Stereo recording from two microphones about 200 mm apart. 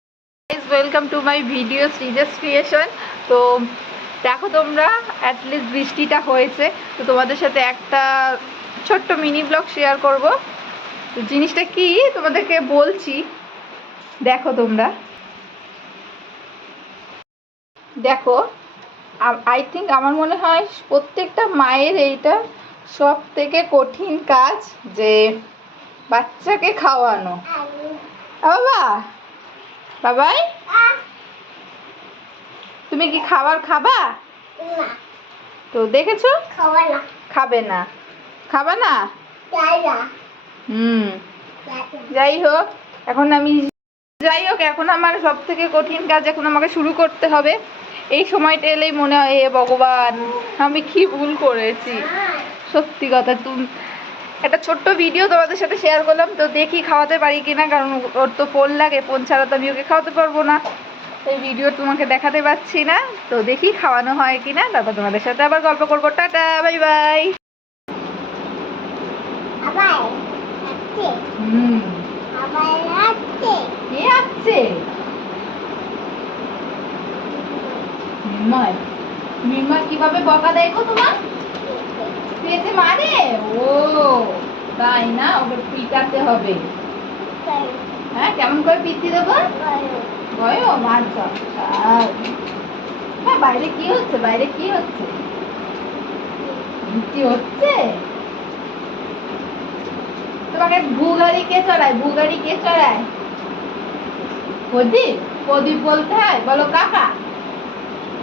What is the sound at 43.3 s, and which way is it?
A woman's voice, 10° right (ahead or behind).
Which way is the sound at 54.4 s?
Centre (ahead or behind).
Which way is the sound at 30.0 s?
15° right (ahead or behind).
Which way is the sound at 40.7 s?
20° right (ahead or behind).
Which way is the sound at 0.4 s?
5° right (ahead or behind).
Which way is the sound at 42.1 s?
10° right (ahead or behind).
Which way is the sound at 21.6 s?
5° right (ahead or behind).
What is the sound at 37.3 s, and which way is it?
Speech, 15° right (ahead or behind).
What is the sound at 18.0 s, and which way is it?
A woman's voice, 5° right (ahead or behind).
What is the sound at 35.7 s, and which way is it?
Speech, 5° right (ahead or behind).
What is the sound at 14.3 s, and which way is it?
A woman's voice, 10° right (ahead or behind).